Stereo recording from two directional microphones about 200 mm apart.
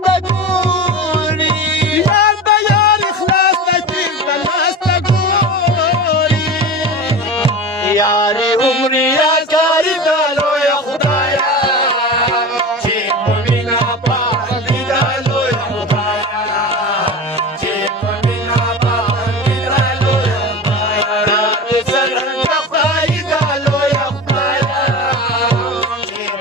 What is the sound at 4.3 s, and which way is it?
Music, 55° left (ahead or behind).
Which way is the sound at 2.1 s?
55° left (ahead or behind).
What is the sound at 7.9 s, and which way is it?
Music, 20° left (ahead or behind).